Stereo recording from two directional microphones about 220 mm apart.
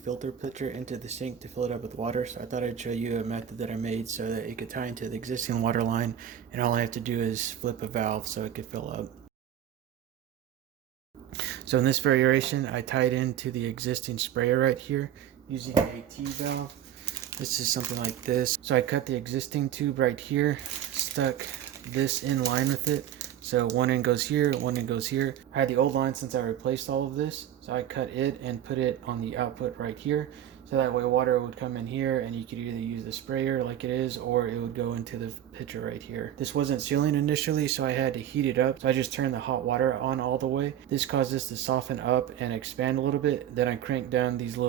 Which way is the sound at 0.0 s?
35° right (ahead or behind).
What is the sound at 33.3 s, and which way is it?
Speech, 55° right (ahead or behind).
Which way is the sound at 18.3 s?
40° right (ahead or behind).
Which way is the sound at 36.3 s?
55° right (ahead or behind).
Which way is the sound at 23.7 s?
55° right (ahead or behind).